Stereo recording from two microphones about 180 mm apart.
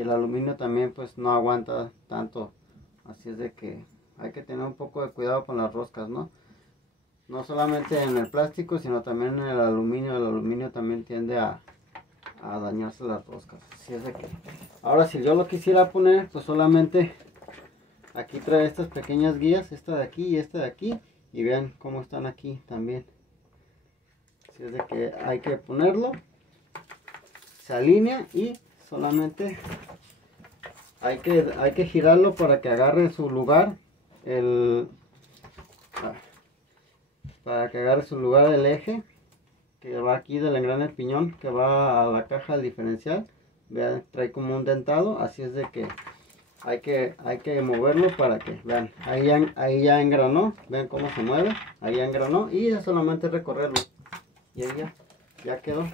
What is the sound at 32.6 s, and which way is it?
Speech, 30° left (ahead or behind).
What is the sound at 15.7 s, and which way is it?
Speech, 35° left (ahead or behind).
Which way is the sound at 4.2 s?
20° left (ahead or behind).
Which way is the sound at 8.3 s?
25° left (ahead or behind).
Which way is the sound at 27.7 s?
30° left (ahead or behind).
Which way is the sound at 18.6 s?
40° left (ahead or behind).